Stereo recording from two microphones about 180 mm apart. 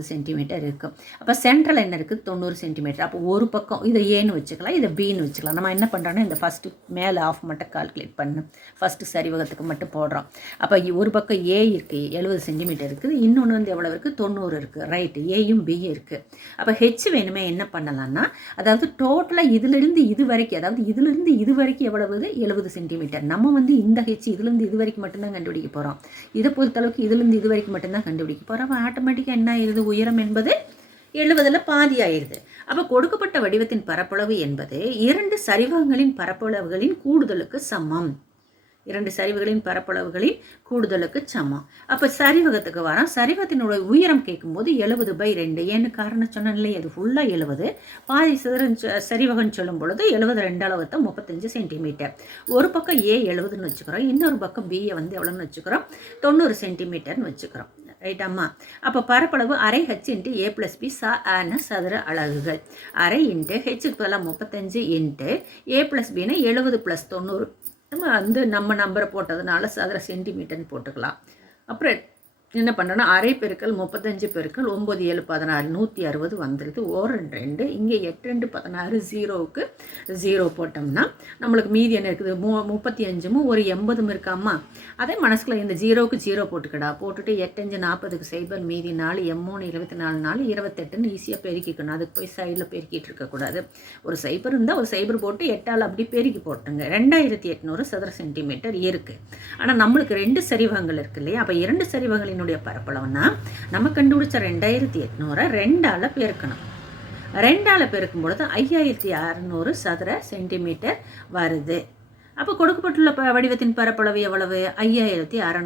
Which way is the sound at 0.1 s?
15° right (ahead or behind).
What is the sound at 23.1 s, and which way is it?
A woman's voice, 15° right (ahead or behind).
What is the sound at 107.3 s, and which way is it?
A woman's voice, 15° right (ahead or behind).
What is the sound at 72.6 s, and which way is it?
Speech, 10° right (ahead or behind).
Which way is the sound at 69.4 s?
10° right (ahead or behind).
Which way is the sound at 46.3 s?
15° right (ahead or behind).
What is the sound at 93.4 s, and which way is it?
A woman's voice, 15° right (ahead or behind).